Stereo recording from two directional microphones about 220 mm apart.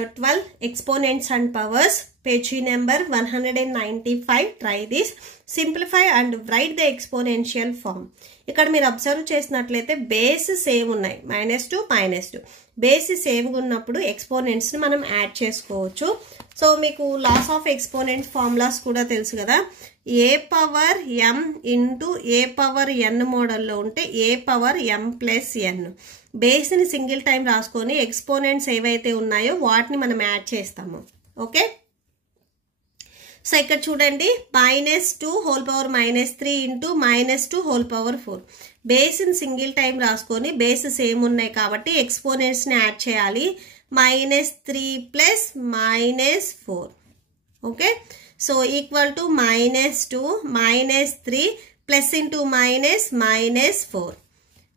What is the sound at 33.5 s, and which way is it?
A woman's voice, 40° right (ahead or behind).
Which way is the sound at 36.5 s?
45° right (ahead or behind).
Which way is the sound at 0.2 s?
30° right (ahead or behind).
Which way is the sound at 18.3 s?
35° right (ahead or behind).